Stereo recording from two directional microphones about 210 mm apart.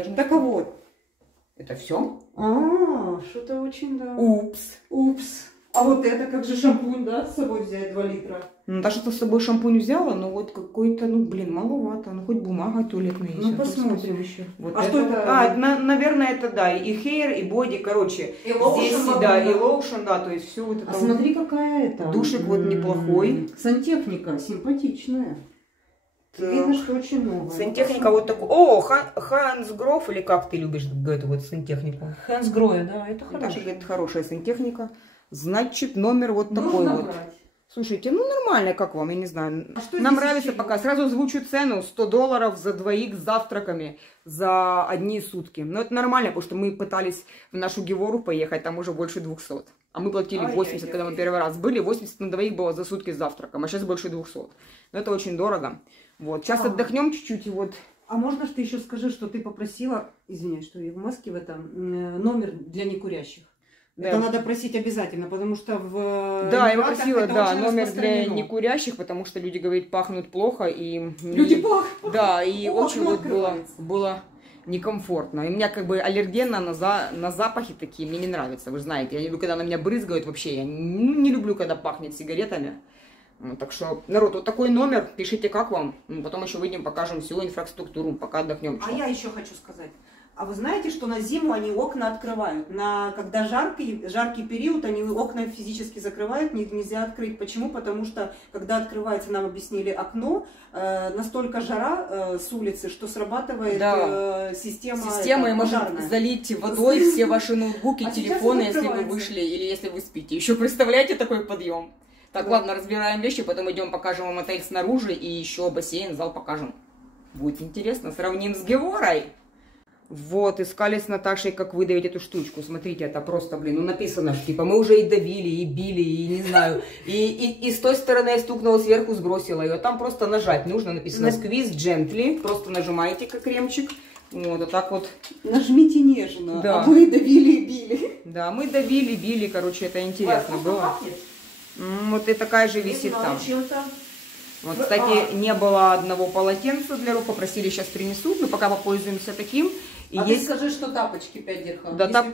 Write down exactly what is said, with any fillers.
Так вот, это все. А, что-то очень, да. Упс. Упс. А вот это, как же шампунь, да, с собой взять два литра? Ну, даже что с собой шампунь взяла, но вот какой-то, ну, блин, маловато. Ну, хоть бумага туалетная. Ну, посмотрим еще. Вот а это. Что это? А, на, наверное, это, да, и hair, и боди, короче. И здесь, лоушен, да, и лоушен, да, то есть все вот это. А вот. Смотри, какая это. Душик вот неплохой. Сантехника, симпатичная. Так. Видно, что очень много. Сантехника вот такой. О, Хансгроф, или как ты любишь эту вот сантехнику? Хансгроя, да, это хорошая. Даже, говорит, хорошая сантехника. Значит, номер вот такой Нужно вот. Брать. Слушайте, ну нормально, как вам, я не знаю. А Нам нравится пока. Сразу озвучу цену. сто долларов за двоих с завтраками за одни сутки. Но это нормально, потому что мы пытались в нашу Гевору поехать, там уже больше двухсот. А мы платили восемьдесят, когда мы первый раз были. восемьдесят на двоих было за сутки с завтраком, а сейчас больше двухсот. Но это очень дорого. Вот, сейчас а, отдохнем чуть-чуть и вот... А можно ж ты еще скажи, что ты попросила, извиняюсь, что я в Москве в этом, номер для некурящих? Да. Это надо просить обязательно, потому что в... Да, я попросила, да, номер для некурящих, потому что люди, говорят, пахнут плохо и... Люди пахнут? Да, и О, очень вот было, было некомфортно. И у меня как бы аллергенно на, за, на запахи такие, мне не нравится, вы знаете. Я не люблю, когда на меня брызгают вообще, я не, не люблю, когда пахнет сигаретами. Ну, так что, народ, вот такой номер, пишите, как вам. Ну, потом еще выйдем, покажем всю инфраструктуру, пока отдохнем. А я еще хочу сказать. А вы знаете, что на зиму они окна открывают? На, когда жаркий, жаркий период, они окна физически закрывают, нельзя открыть. Почему? Потому что, когда открывается, нам объяснили, окно, э, настолько жара э, с улицы, что срабатывает да. э, система Система это, может залить водой все ваши ноутбуки, а телефоны, если вы вышли или если вы спите. Еще представляете такой подъем? Так, да. Ладно, разбираем вещи, потом идем покажем вам отель снаружи и еще бассейн, зал покажем. Будет интересно, сравним с Геворой. Вот, искали с Наташей, как выдавить эту штучку. Смотрите, это просто, блин, ну написано, что типа мы уже и давили, и били, и не знаю. И, и, и с той стороны я стукнула сверху, сбросила ее. Там просто нажать нужно, написано squeeze gently. Просто нажимаете, как кремчик. Вот, а так вот. Нажмите нежно, да. А мы давили и били. Да, мы давили, били, короче, это интересно а, было. Пахнет? Вот и такая же висит там. Вот, кстати, а. не было одного полотенца для рук, попросили, сейчас принесут, но пока попользуемся таким. И а есть... ты скажи, что тапочки пять дирхам. Да, тап...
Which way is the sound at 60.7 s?
15° left (ahead or behind).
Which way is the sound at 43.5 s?
5° left (ahead or behind).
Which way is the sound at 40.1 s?
Centre (ahead or behind).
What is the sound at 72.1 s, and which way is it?
Speech, centre (ahead or behind).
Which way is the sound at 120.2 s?
5° left (ahead or behind).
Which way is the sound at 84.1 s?
10° left (ahead or behind).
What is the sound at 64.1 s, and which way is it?
Speech, 35° left (ahead or behind).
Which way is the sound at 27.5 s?
10° left (ahead or behind).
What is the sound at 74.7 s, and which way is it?
Speech, 5° left (ahead or behind).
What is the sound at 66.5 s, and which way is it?
Speech, 5° left (ahead or behind).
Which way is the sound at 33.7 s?
5° left (ahead or behind).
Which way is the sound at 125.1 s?
5° left (ahead or behind).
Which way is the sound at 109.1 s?
Centre (ahead or behind).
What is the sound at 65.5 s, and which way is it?
Speech, 35° left (ahead or behind).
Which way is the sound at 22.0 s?
Centre (ahead or behind).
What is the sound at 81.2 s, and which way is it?
Speech, 5° left (ahead or behind).